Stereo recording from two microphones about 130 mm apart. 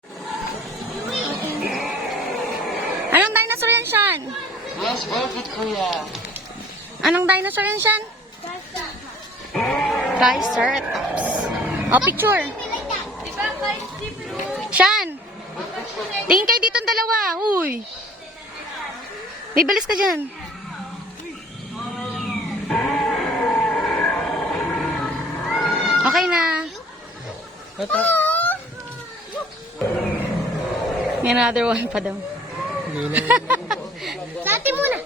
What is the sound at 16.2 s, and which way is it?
Speech, 5° right (ahead or behind).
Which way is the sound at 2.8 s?
15° right (ahead or behind).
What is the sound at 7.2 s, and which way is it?
Speech, 15° right (ahead or behind).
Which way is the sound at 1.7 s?
Centre (ahead or behind).